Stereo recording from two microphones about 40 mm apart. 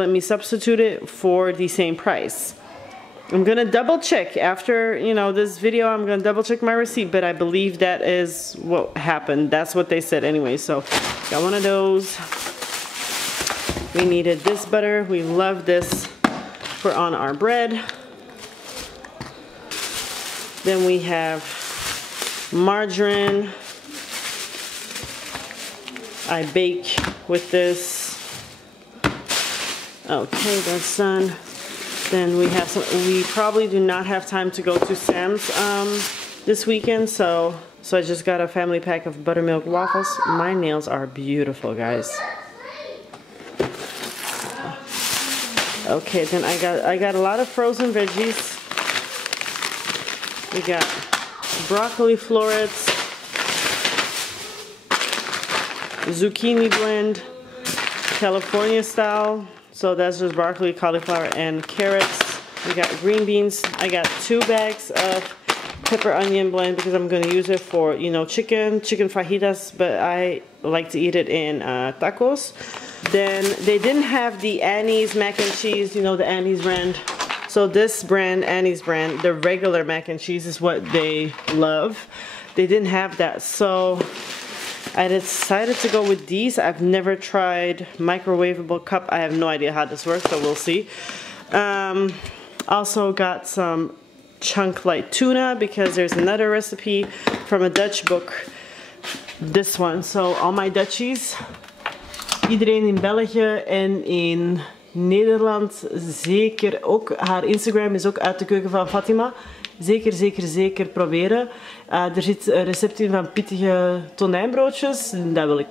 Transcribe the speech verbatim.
Let me substitute it for the same price. I'm gonna double check after, you know, this video. I'm gonna double check my receipt, but I believe that is what happened. That's what they said anyway. So got one of those. We needed this butter. We love this for on our bread. Then we have margarine. I bake with this. Okay, that's done. Then we have some, we probably do not have time to go to Sam's um, this weekend, so so I just got a family pack of buttermilk waffles. My nails are beautiful, guys. Okay, then I got I got a lot of frozen veggies. We got broccoli florets, zucchini blend, California style. So that's just broccoli, cauliflower, and carrots. We got green beans. I got two bags of pepper onion blend because I'm going to use it for, you know, chicken, chicken fajitas, but I like to eat it in uh, tacos. Then they didn't have the Annie's mac and cheese, you know, the Annie's brand. So this brand, Annie's brand, the regular mac and cheese is what they love. They didn't have that, so I decided to go with these. I've never tried microwavable cup. I have no idea how this works, so we'll see. Um, also got some chunk light tuna because there's another recipe from a Dutch book. This one. So all my Dutchies. Iedereen in België en in Nederland zeker ook. Haar Instagram is ook Uit de Keuken van Fatima. Zeker, zeker, zeker proberen. Uh, er zit een recept in van pittige tonijnbroodjes. Dat wil ik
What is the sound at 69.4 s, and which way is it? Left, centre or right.
Speech, centre.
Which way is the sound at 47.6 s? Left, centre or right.
Left.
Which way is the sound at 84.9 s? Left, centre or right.
Centre.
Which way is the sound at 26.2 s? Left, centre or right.
Centre.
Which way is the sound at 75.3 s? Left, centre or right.
Centre.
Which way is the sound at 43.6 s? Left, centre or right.
Centre.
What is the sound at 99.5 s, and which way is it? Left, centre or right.
Speech, left.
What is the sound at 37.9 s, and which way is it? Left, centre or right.
Speech, centre.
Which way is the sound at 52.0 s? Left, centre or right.
Left.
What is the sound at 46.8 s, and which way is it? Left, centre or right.
Speech, left.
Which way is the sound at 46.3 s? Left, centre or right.
Centre.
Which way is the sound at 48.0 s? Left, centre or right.
Centre.